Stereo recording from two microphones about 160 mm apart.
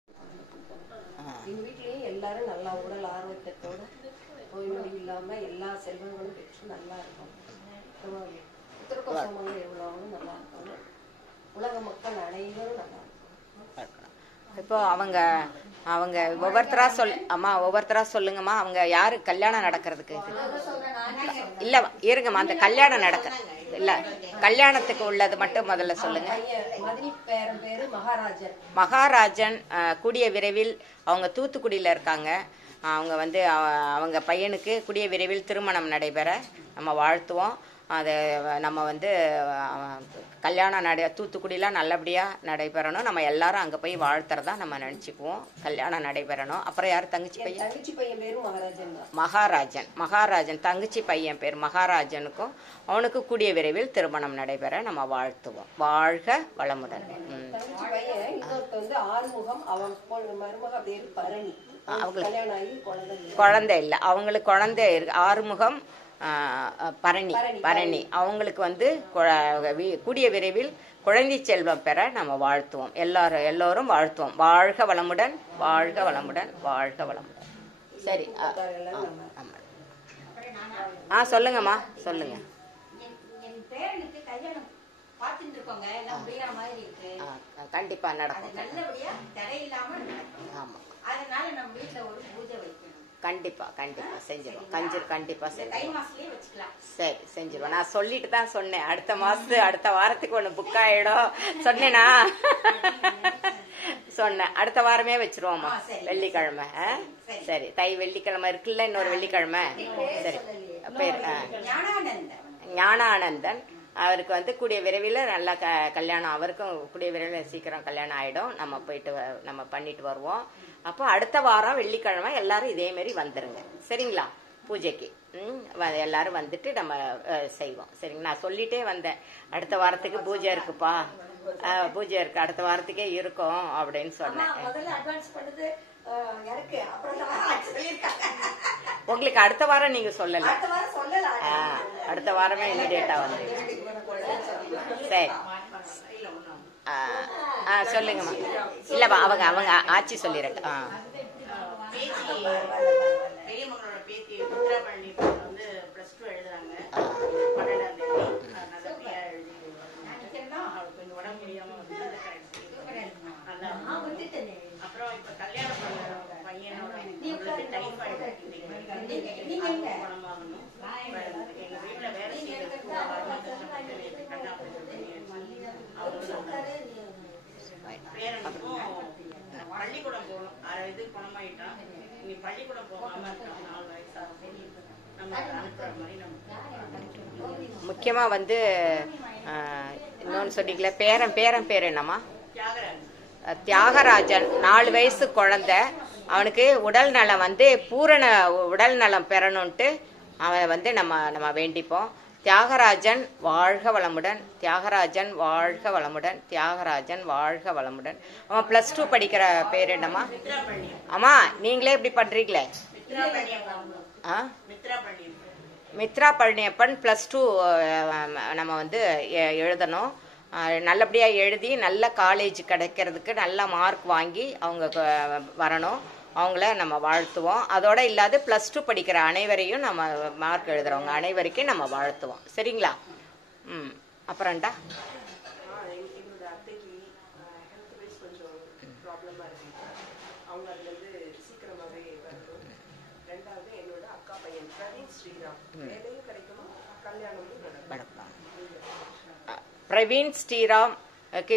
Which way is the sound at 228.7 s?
Centre (ahead or behind).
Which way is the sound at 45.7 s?
Centre (ahead or behind).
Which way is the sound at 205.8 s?
Centre (ahead or behind).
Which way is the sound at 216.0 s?
Centre (ahead or behind).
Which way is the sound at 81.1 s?
15° right (ahead or behind).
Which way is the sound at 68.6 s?
5° right (ahead or behind).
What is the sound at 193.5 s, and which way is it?
A woman's voice, centre (ahead or behind).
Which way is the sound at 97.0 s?
15° right (ahead or behind).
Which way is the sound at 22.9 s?
Centre (ahead or behind).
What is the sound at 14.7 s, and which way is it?
Speech, 10° left (ahead or behind).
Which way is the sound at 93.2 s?
15° right (ahead or behind).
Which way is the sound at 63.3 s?
Centre (ahead or behind).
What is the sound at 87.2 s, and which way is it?
A woman's voice, 20° right (ahead or behind).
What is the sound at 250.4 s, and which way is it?
A woman's voice, 5° left (ahead or behind).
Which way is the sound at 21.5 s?
Centre (ahead or behind).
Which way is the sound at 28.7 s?
Centre (ahead or behind).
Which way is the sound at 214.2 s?
Centre (ahead or behind).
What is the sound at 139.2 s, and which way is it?
Speech, 10° right (ahead or behind).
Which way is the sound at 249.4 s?
5° left (ahead or behind).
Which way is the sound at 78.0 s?
30° right (ahead or behind).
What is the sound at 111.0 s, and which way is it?
A woman's voice, 15° right (ahead or behind).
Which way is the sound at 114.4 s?
15° right (ahead or behind).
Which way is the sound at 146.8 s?
Centre (ahead or behind).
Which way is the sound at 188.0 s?
5° left (ahead or behind).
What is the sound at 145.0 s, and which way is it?
Speech, 10° right (ahead or behind).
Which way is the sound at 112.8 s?
10° right (ahead or behind).